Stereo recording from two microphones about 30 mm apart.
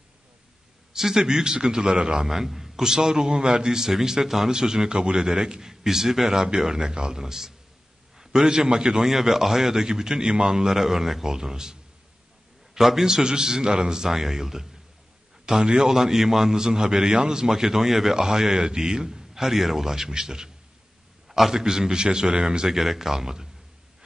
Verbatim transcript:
Siz de büyük sıkıntılara rağmen kutsal ruhun verdiği sevinçle Tanrı sözünü kabul ederek bizi ve Rabbi örnek aldınız. Böylece Makedonya ve Ahaya'daki bütün imanlılara örnek oldunuz. Rabbin sözü sizin aranızdan yayıldı. Tanrı'ya olan imanınızın haberi yalnız Makedonya ve Ahaya'ya değil, her yere ulaşmıştır. Artık bizim bir şey söylememize gerek kalmadı.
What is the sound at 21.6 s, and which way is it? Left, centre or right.
A man's voice, right.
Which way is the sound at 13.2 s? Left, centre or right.
Right.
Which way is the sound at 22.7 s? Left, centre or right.
Centre.